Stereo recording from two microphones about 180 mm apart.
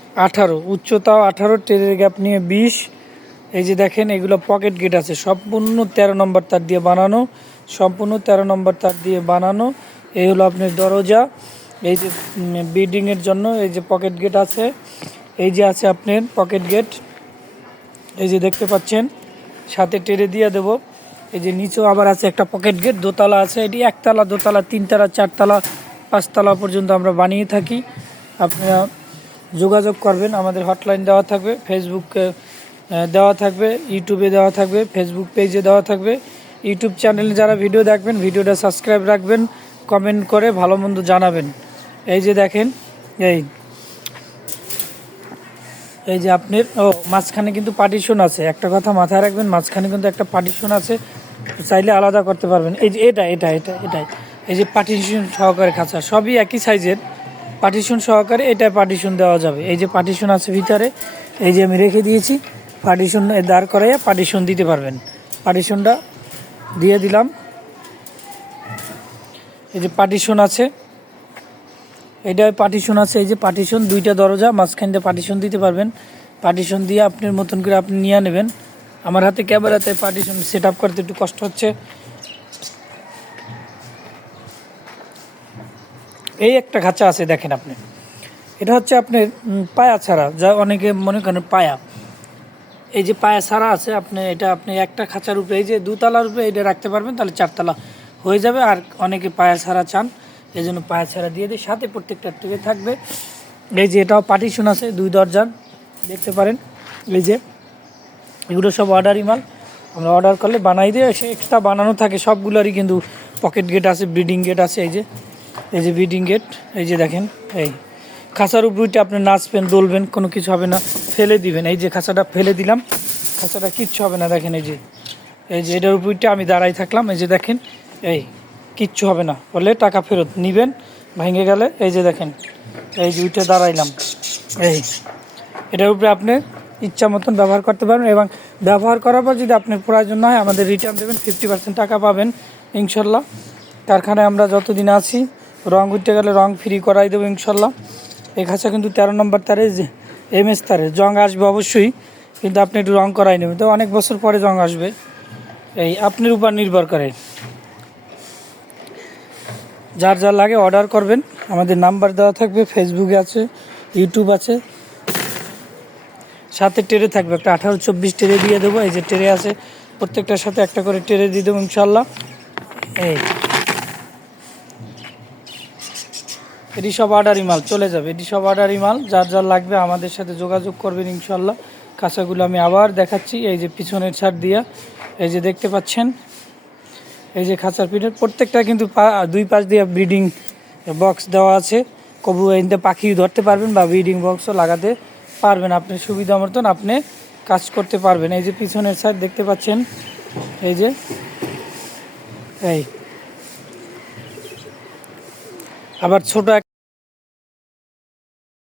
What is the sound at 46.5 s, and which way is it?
Speech, centre (ahead or behind).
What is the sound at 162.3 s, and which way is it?
Speech, 20° right (ahead or behind).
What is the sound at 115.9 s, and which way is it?
Speech, centre (ahead or behind).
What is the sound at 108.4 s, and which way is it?
Speech, 5° left (ahead or behind).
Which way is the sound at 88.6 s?
15° right (ahead or behind).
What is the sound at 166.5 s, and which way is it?
Speech, centre (ahead or behind).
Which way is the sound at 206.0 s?
5° right (ahead or behind).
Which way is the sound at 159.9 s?
10° right (ahead or behind).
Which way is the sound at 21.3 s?
10° right (ahead or behind).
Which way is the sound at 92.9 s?
Centre (ahead or behind).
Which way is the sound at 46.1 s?
Centre (ahead or behind).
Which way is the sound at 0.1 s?
5° left (ahead or behind).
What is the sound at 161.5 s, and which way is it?
A man's voice, 15° right (ahead or behind).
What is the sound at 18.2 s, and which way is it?
Speech, 5° left (ahead or behind).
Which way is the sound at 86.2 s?
5° right (ahead or behind).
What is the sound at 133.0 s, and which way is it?
Speech, 10° right (ahead or behind).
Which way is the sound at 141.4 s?
10° left (ahead or behind).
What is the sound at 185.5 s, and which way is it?
Speech, 5° left (ahead or behind).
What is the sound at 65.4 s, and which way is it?
Speech, 15° right (ahead or behind).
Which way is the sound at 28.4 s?
20° right (ahead or behind).